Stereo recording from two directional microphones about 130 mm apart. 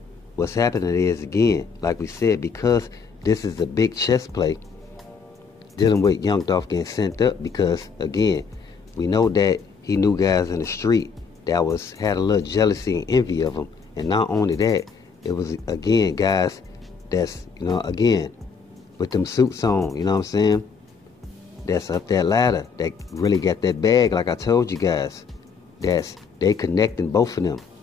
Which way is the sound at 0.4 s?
25° left (ahead or behind).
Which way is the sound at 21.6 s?
25° left (ahead or behind).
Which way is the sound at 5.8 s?
30° left (ahead or behind).